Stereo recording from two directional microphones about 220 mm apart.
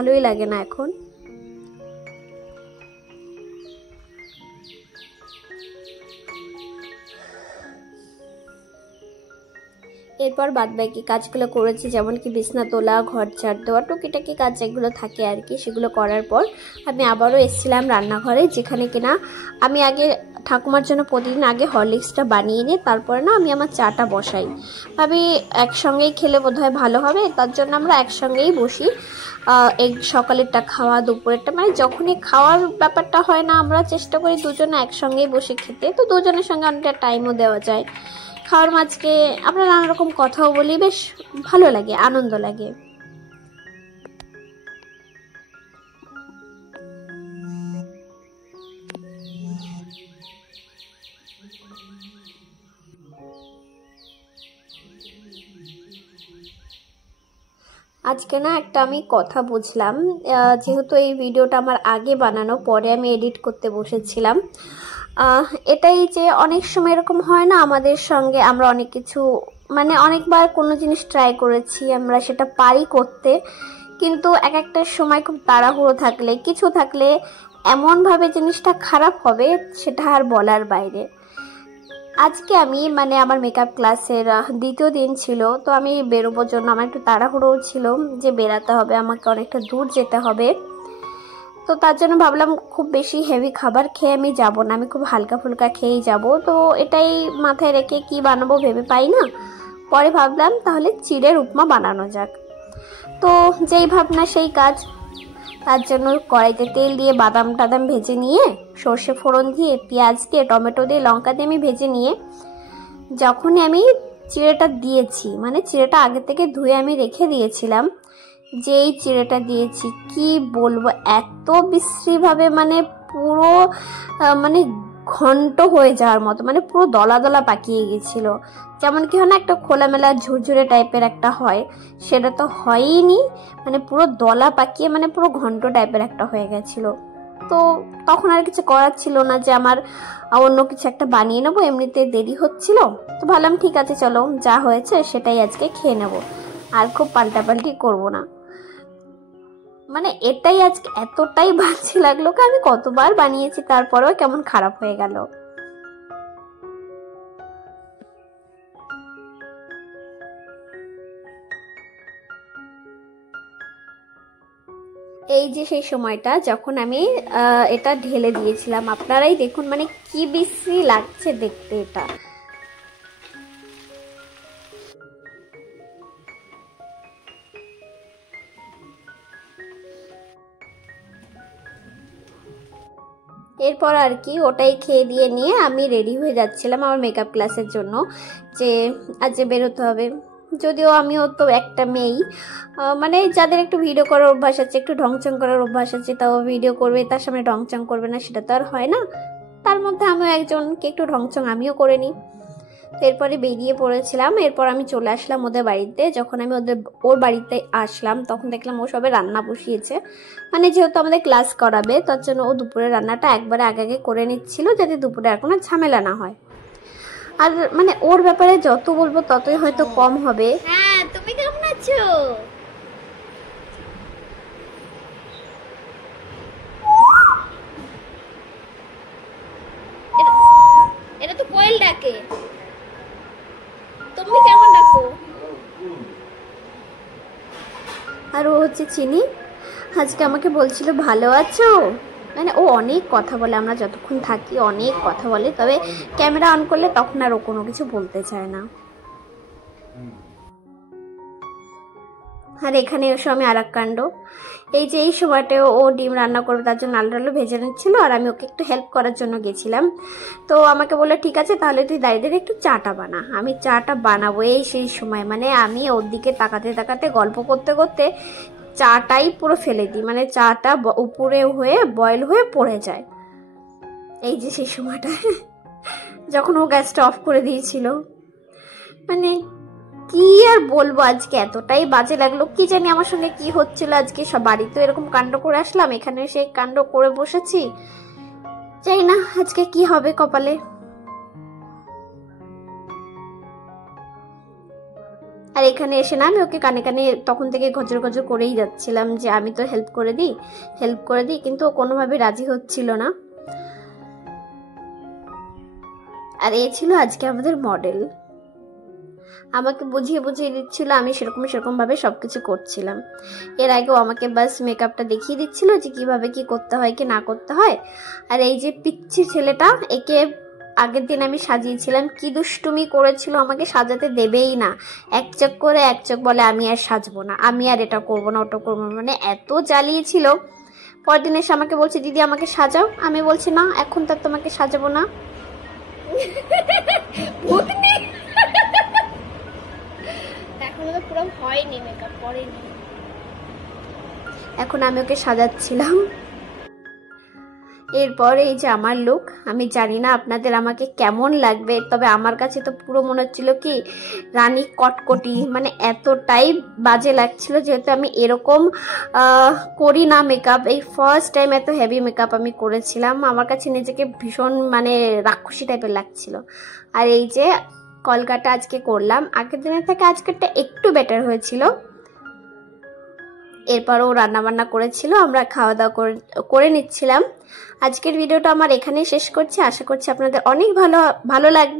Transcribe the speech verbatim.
ভালোই লাগে না এখন। এরপর বাদবাকি কাজগুলো করেছি, যেমন কি বিছনা তোলা, ঘর ঝাড় দেওয়া, টুকিটাকি কাজ যেগুলো থাকে আর কি, সেগুলো করার পর আমি আবারও এসেছিলাম রান্নাঘরে, যেখানে কিনা আমি আগে ঠাকুমার জন্য প্রতিদিন আগে হরলিক্সটা বানিয়ে নিই, তারপরে না আমি আমার চাটা বসাই, ভাবি একসঙ্গেই খেলে বোধহয় ভালো হবে, তার জন্য আমরা একসঙ্গেই বসি। এই সকালেরটা খাওয়া, দুপুরেরটা, মানে যখনই খাওয়ার ব্যাপারটা হয় না আমরা চেষ্টা করি দুজনে একসঙ্গেই বসে খেতে, তো দুজনের সঙ্গে অনেকটা টাইমও দেওয়া যায়। খাওয়ার মাঝকে আমরা নানা রকম কথাও বলি, বেশ ভালো লাগে, আনন্দ লাগে। আজকে না একটা আমি কথা বুঝলাম, যেহেতু এই ভিডিওটা আমার আগে বানানো, পরে আমি এডিট করতে বসেছিলাম। এটাই যে অনেক সময় এরকম হয় না আমাদের সঙ্গে, আমরা অনেক কিছু মানে অনেকবার কোনো জিনিস ট্রাই করেছি, আমরা সেটা পারি করতে, কিন্তু এক একটা সময় খুব তাড়াহুড়ো থাকলে, কিছু থাকলে এমনভাবে জিনিসটা খারাপ হবে সেটা আর বলার বাইরে। আজকে আমি মানে আমার মেকআপ ক্লাসের দ্বিতীয় দিন ছিল, তো আমি বেরোবার জন্য আমার একটু তাড়াহুড়োও ছিল যে বেরাতে হবে, আমাকে অনেকটা দূর যেতে হবে, তো তার জন্য ভাবলাম খুব বেশি হেভি খাবার খেয়ে আমি যাব না, আমি খুব হালকা ফুলকা খেয়েই যাব। তো এটাই মাথায় রেখে কি বানাবো ভেবে পাই না, পরে ভাবলাম তাহলে চিড়ের উপমা বানানো যাক। তো যেই ভাবনা সেই কাজ, তার জন্য কড়াইতে তেল দিয়ে বাদাম টাদাম ভেজে নিয়ে, সর্ষে ফোড়ন দিয়ে, পেঁয়াজ দিয়ে, টমেটো দিয়ে, লঙ্কা দিয়ে আমি ভেজে নিয়ে, যখনই আমি চিড়েটা দিয়েছি, মানে চিড়েটা আগে থেকে ধুয়ে আমি রেখে দিয়েছিলাম, যেই চিড়েটা দিয়েছি কি বলবো, এত বিশ্রীভাবে মানে পুরো মানে ঘন্ট হয়ে যাওয়ার মতো, মানে পুরো দলা দলা পাকিয়ে গেছিল, যেমন কি হয় না একটা খোলামেলা ঝুরঝুরে টাইপের একটা হয়, সেটা তো হয়নি, মানে পুরো দলা পাকিয়ে মানে পুরো ঘন্ট টাইপের একটা হয়ে গেছিল। তো তখন আর কিছু করার ছিল না যে আমার অন্য কিছু একটা বানিয়ে নেবো, এমনিতে দেরি হচ্ছিল, তো ভাবলাম ঠিক আছে চলো যা হয়েছে সেটাই আজকে খেয়ে নেবো, আর খুব পাল্টাপাল্টি করবো না। মানে এটাই আজকে এতটাই বাজে লাগলো, আমি কতবার বানিয়েছি তারপরেও কেমন খারাপ হয়ে গেল। এই যে সেই সময়টা যখন আমি এটা ঢেলে দিয়েছিলাম, আপনারাই দেখুন মানে কি বিশ্রী লাগছে দেখতে এটা। এরপর আর কি ওটাই খেয়ে দিয়ে নিয়ে আমি রেডি হয়ে যাচ্ছিলাম আমার মেকআপ ক্লাসের জন্য, যে আজ বেরোতে হবে। যদিও আমিও তো একটা মেয়েই, মানে যাদের একটু ভিডিও করার অভ্যাস আছে, একটু ঢংচং করার অভ্যাস আছে, তাও ভিডিও করবে তার সামনে ঢংচং করবে না, সেটা তো আর হয় না। তার মধ্যে আমিও একজনকে একটু ঢংচং আমিও করে নিই। তো এরপরে বেরিয়ে পড়েছিলাম। এরপর আমি চলে আসলাম ওদের বাড়িতে। যখন আমি ওদের ওর বাড়িতে আসলাম তখন দেখলাম ও সবে রান্না বসিয়েছে, মানে যেহেতু আমাদের ক্লাস করাবে তার জন্য ও দুপুরের রান্নাটা একবারে আগে আগে করে নিচ্ছিল যাতে দুপুরে আর কোনো ঝামেলা না হয়। আর মানে ওর ব্যাপারে যত বলবো ততই হয়তো কম হবে। হ্যাঁ, তুমি কেমন আছো? এটা তো কোয়েল ডাকে, তুমি কেমন ডাকো? আর ও হচ্ছে চিনি, আজকে আমাকে বলছিল ভালো আছো। মানে ও অনেক কথা বলে, আমরা যতক্ষণ থাকি অনেক কথা বলে, তবে ক্যামেরা অন করলে তখন আর ও কোনো কিছু বলতে চায় না। আর এখানে এসে আমি আর এক কাণ্ড, এই যে এই সময়টায় ও ডিম রান্না করবে তার জন্য আলু আলু ভেজে নিচ্ছিল, আর আমি ওকে একটু হেল্প করার জন্য গেছিলাম। তো আমাকে বললো ঠিক আছে তাহলে তুই দাঁড়িয়ে দাঁড়িয়ে একটু চাটা বানা। আমি চাটা বানাবো এই সেই সময় মানে আমি ওর দিকে তাকাতে তাকাতে গল্প করতে করতে চাটাই পুরো ফেলে দিই, মানে চাটা উপরে হয়ে বয়েল হয়ে পড়ে যায়। এই যে সেই সময়টা যখন ও গ্যাসটা অফ করে দিয়েছিল, মানে কি আর বলবো, আজকে এতটাই বাজে লাগলো। কি জানি আমার সঙ্গে কি হচ্ছিল আজকে, সব বাড়িতে এরকম কাণ্ড করে আসলাম, এখানে সেই কাণ্ড করে বসেছি, জানি না আজকে কি হবে কপালে। আর এখানে এসে না আমি ওকে কানে কানে তখন থেকে গজর গজর করেই যাচ্ছিলাম যে আমি তো হেল্প করে দিই হেল্প করে দিই কিন্তু ও কোনোভাবে রাজি হচ্ছিল না। আর এই ছিল আজকে আমাদের মডেল, আমাকে বুঝিয়ে বুঝিয়ে দিচ্ছিল, আমি সেরকম সেরকম ভাবে সবকিছু করছিলাম। এর আগেও আমাকে বাস মেকআপটা দেখিয়ে দিচ্ছিল যে কিভাবে কি করতে হয় কি না করতে হয়। আর এই যে পিচ্ছি ছেলেটা, একে আগের দিন আমি সাজিয়েছিলাম, কি দুষ্টুমি করেছিল, আমাকে সাজাতে দেবেই না, এক চোখ করে এক চোখ বলে আমি আর সাজবো না, আমি আর এটা করবো না ওটা করবো না, মানে এত জ্বালিয়েছিল। পরদিন এসে আমাকে বলছে দিদি আমাকে সাজাও, আমি বলছি না এখন তার তোমাকে সাজাবো না। পুরো হয়নি, মেকআপ করেনি, এখন আমি ওকে সাজাচ্ছিলাম। এরপরে এই যে আমার লুক, আমি জানি না আপনাদের আমাকে কেমন লাগবে, তবে আমার কাছে তো পুরো মনে হচ্ছিল কি রানী কটকটি, মানে এতটাই বাজে লাগছিল যেহেতু আমি এরকম করি না মেকআপ, এই ফার্স্ট টাইম এত হেভি মেকআপ আমি করেছিলাম। আমার কাছে নিজেকে ভীষণ মানে রাক্ষসী টাইপের লাগছিল। আর এই যে কলকাতা আজকে করলাম, আগের দিনের থেকে আজকেরটা একটু বেটার হয়েছিল। এরপরও রান্না বান্না করেছিল, আমরা খাওয়া দাওয়া করে নিচ্ছিলাম। আজকের ভিডিওটা আমার এখানেই শেষ করছি, আশা করছি আপনাদের অনেক ভালো ভালো লাগবে।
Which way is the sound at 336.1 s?
15° right (ahead or behind).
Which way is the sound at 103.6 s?
20° right (ahead or behind).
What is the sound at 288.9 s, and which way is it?
A woman's voice, 15° right (ahead or behind).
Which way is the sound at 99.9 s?
15° right (ahead or behind).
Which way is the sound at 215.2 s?
15° right (ahead or behind).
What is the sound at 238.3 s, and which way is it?
Speech, 20° right (ahead or behind).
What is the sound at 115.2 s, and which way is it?
A woman's voice, 20° right (ahead or behind).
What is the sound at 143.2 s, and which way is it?
A woman's voice, 15° right (ahead or behind).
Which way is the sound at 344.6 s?
10° right (ahead or behind).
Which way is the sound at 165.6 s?
10° right (ahead or behind).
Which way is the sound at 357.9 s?
10° right (ahead or behind).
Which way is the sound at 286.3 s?
10° right (ahead or behind).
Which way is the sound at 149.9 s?
20° right (ahead or behind).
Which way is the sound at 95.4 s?
15° right (ahead or behind).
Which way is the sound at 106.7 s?
20° right (ahead or behind).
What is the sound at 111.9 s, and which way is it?
A child's voice, 45° right (ahead or behind).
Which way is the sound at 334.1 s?
15° right (ahead or behind).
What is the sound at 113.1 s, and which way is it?
A woman's voice, 20° right (ahead or behind).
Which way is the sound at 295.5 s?
15° right (ahead or behind).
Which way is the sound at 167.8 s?
10° right (ahead or behind).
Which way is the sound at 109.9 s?
20° right (ahead or behind).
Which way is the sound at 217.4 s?
15° right (ahead or behind).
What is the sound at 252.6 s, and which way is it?
Speech, 10° right (ahead or behind).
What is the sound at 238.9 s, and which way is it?
A woman's voice, 15° right (ahead or behind).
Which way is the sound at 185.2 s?
15° right (ahead or behind).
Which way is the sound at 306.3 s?
15° right (ahead or behind).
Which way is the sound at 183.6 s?
15° right (ahead or behind).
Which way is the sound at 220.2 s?
15° right (ahead or behind).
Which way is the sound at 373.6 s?
15° right (ahead or behind).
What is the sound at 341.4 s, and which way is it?
A woman's voice, 20° right (ahead or behind).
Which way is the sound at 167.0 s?
10° right (ahead or behind).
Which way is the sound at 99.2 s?
Centre (ahead or behind).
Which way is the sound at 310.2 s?
15° right (ahead or behind).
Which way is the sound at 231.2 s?
25° right (ahead or behind).